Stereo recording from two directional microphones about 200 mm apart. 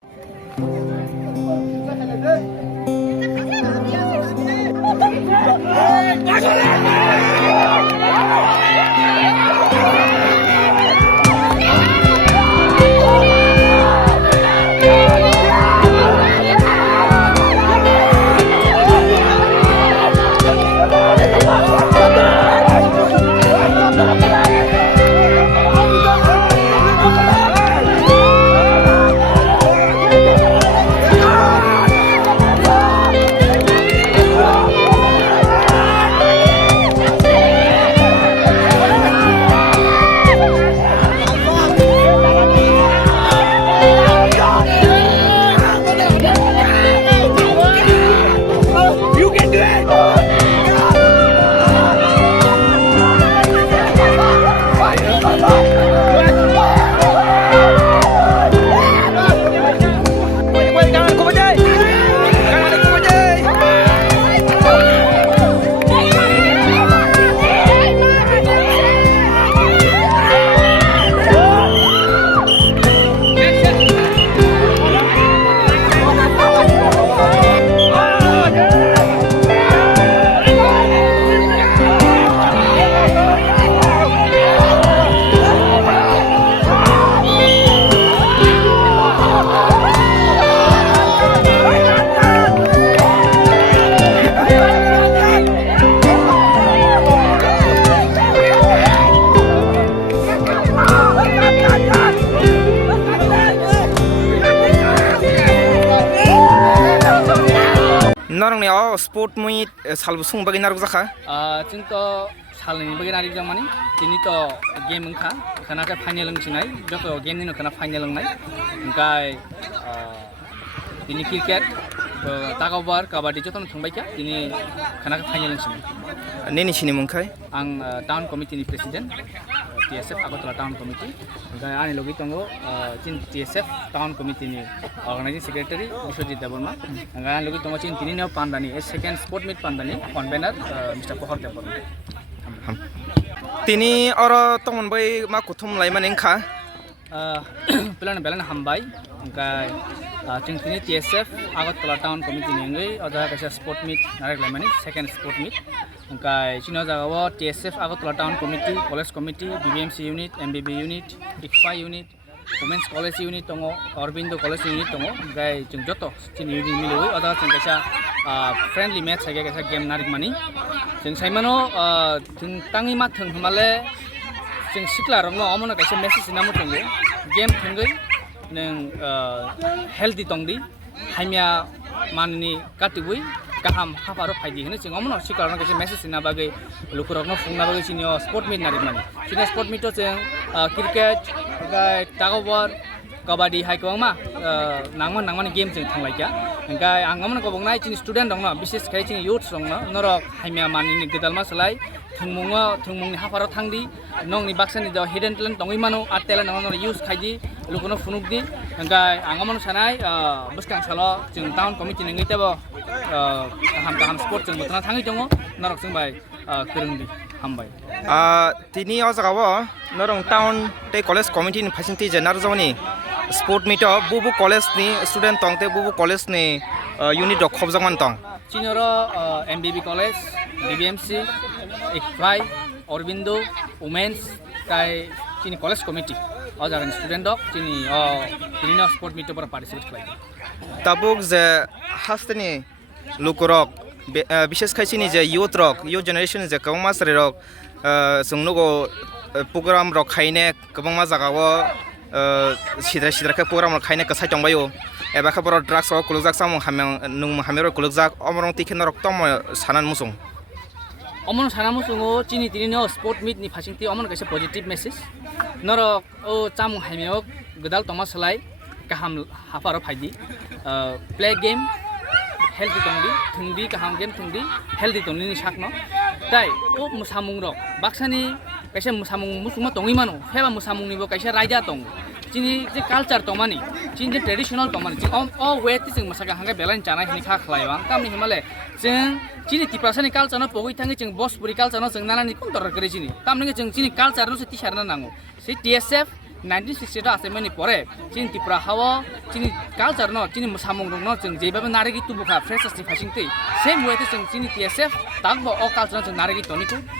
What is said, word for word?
Sport mui salbu sung bagi naru zaka. Jeng to salini bagi narik jang mani. Ini to game engka. Karena ke final eng sinai. Joko game ini karena final eng nai. Engkai ini cricket, tagabar, kabadi joto nong baik ya. Ini karena ke final eng sinai. Nini sini mungkai? Ang town committee ni presiden. T S F Agartala town committee. Engkai ani logi tonggo cin T S F town committee ni organizing secretary Biswajit Deborma. Engkai ani logi tonggo cin tini neo pandani. Second sport meet pandani. Convener Mister Pohor Deborma. Tini oro tongon boy ma kutum laiman engka. Pelan pelan hambai. Engkai cin tini T S F Agartala town committee ni engkai ada kasa sport meet narik laiman second sport meet. Engkai cina jaga T S F Agartala town committee, college committee, B B M C unit, M B B unit, I C F A unit, Women's College unit tongo, Aurobindo College unit tongo, gai jeng joto chin unit milui, oda jeng kaisa friendly match saja kaisa game narik mani. Jeng saimano jeng tangi mat theng hamale jeng sikla rongno amona kaisa message namu tengge game thengai neng healthy tongdi, haimya manini katibui. Kaham hafaro faidi hene jeng amno sikla rongno kaisa message na bagai lukurokno fungna bagai sinio sport meet narik mani. Sini sport meet to jeng cricket Enggak tahu war kabadi hai kau mah nangman nangman game ceng thang lagi ya. Enggak anggaman kau bang naik cini student dong na, bisnis kayak cini youth dong na. Norok hanya mani ni kita lama selai thungmunga thungmung ni hafaro thang di, nong ni baksan ni jauh hidden talent dong imano art talent nong nong use kai di, lukono funuk di. Enggak anggaman sanai buskang salo ceng town committee nengi tebo kaham kaham sport ceng betul thangi jongo norok ceng bay kereng di. Ah, tini awak kawa, norong town te college committee ni facility jenar zoni sport meet up bubu college ni student tong te bubu college ni unit dok khop zaman tong. Cinoro M B B college, D B M C, Ekfai, Aurobindo, Women's, kai cini college committee. Ajaran student dok cini tini no sport meet up participate lagi. Tabuk je hasteni lukurok. বিশেষ খাইছি নি যে youth rock youth generation যে কবংমা সরে rock जोंनोगो programme rock খাইনে কবংমা জাগাও সিদ্রা সিদ্রাকে programme rock খাইনে কসাই টংবাयो एबा खबर ड्राग्स रक कुलजाक सामु हामें नुं हामेर कुलजाक अमरं तिखेन रक तम सानान मुसुं अमन साना मुसुङो चिनि तिनिनो स्पोर्ट मिट नि फासिंति अमन कैसे पॉजिटिव मैसेज नरक ओ चामु हामेओ गदाल तमा सलाय गाहाम हाफारो फाइदि play game healthy tongdi, thungdi kaham game thungdi, healthy tongdi ni sakno. Tai, oh musamung rok, baksani kaisa musamung musuma tongi mano, heba musamung ni bo kaisa raja tong. Cini je culture tongmani, cini je traditional tongmani. Cini all all way ti jeng masaka hangga belan chana hini kha khlaiwang. Kamni himale jeng cini tiprasani culture no pogoi thangi jeng Bhojpuri culture no jeng nanani kontor kare cini. Kamni jeng cini culture no se ti sarna nango. Se T S F nineteen sixty two assembly pore cini tipra hawa cini culture no cini musamung rong no jeng jebabe narigi tubuka fresh asti phasingti same way te jeng cini T S F tagbo o culture jeng narigi toniku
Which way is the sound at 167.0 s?
30° left (ahead or behind).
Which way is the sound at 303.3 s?
55° left (ahead or behind).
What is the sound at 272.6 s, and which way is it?
Speech, 55° left (ahead or behind).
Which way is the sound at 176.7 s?
55° left (ahead or behind).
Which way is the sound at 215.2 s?
10° left (ahead or behind).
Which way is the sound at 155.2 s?
55° left (ahead or behind).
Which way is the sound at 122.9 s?
30° left (ahead or behind).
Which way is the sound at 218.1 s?
5° right (ahead or behind).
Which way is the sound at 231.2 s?
55° left (ahead or behind).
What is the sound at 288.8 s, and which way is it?
Speech, 25° left (ahead or behind).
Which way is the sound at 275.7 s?
55° left (ahead or behind).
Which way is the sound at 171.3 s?
5° left (ahead or behind).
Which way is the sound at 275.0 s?
30° left (ahead or behind).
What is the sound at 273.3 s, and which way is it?
Speech, 30° left (ahead or behind).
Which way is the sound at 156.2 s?
5° left (ahead or behind).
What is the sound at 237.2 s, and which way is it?
Speech, 30° left (ahead or behind).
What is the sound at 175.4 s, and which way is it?
Speech, 30° left (ahead or behind).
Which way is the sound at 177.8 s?
55° left (ahead or behind).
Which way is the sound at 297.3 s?
30° left (ahead or behind).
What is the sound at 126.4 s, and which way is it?
Speech, 5° right (ahead or behind).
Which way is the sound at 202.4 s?
30° left (ahead or behind).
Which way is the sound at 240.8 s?
5° right (ahead or behind).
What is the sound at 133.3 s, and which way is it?
Speech, 40° left (ahead or behind).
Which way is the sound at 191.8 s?
35° left (ahead or behind).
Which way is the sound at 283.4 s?
30° left (ahead or behind).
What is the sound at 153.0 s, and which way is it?
Speech, 10° left (ahead or behind).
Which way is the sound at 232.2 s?
30° left (ahead or behind).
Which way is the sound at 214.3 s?
30° left (ahead or behind).